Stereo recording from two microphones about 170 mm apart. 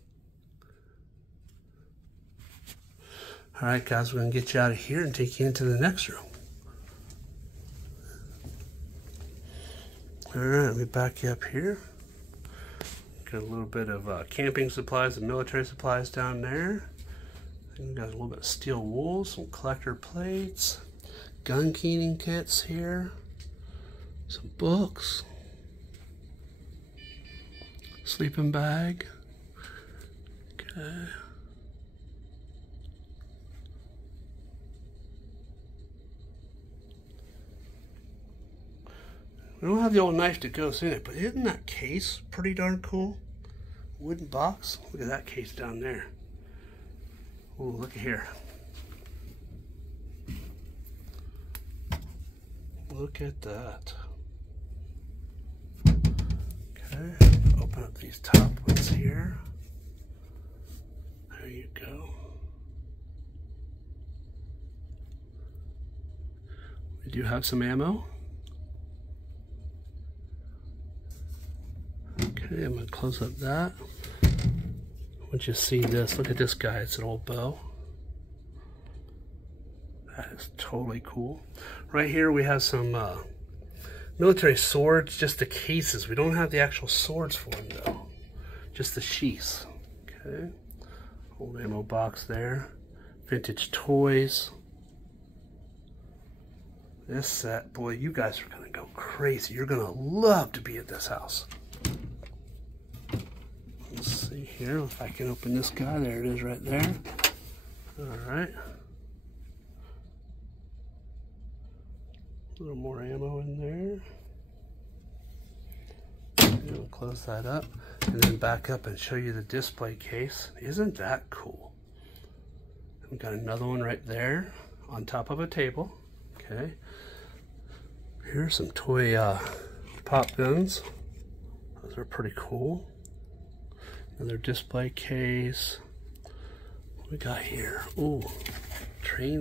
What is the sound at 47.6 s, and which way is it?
Speech, 15° right (ahead or behind).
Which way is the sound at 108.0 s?
Centre (ahead or behind).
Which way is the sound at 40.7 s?
10° left (ahead or behind).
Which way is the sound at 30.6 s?
5° left (ahead or behind).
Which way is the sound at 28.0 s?
5° left (ahead or behind).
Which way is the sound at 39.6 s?
5° left (ahead or behind).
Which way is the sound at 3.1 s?
Centre (ahead or behind).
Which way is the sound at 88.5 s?
10° left (ahead or behind).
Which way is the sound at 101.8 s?
10° left (ahead or behind).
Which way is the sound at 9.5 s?
10° left (ahead or behind).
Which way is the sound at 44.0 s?
20° left (ahead or behind).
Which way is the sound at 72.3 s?
Centre (ahead or behind).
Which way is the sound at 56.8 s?
Centre (ahead or behind).